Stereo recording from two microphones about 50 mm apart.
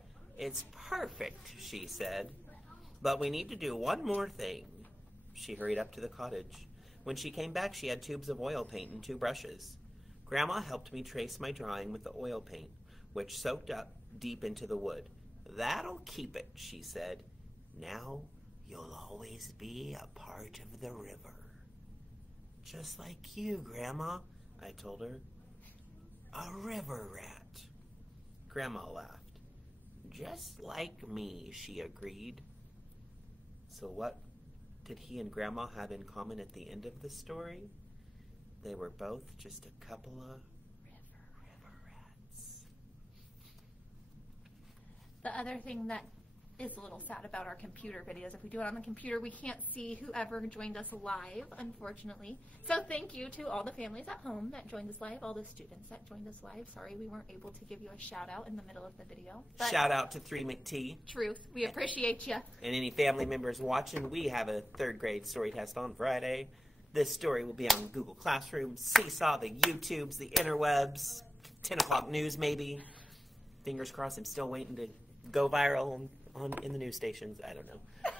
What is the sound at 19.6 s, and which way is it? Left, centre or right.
Speech, centre.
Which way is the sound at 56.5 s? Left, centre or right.
Centre.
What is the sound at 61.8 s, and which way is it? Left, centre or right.
A woman's voice, left.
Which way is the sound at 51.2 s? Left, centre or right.
Centre.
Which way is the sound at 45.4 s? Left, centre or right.
Centre.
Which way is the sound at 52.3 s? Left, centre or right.
Left.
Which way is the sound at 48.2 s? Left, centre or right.
Left.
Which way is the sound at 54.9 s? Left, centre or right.
Left.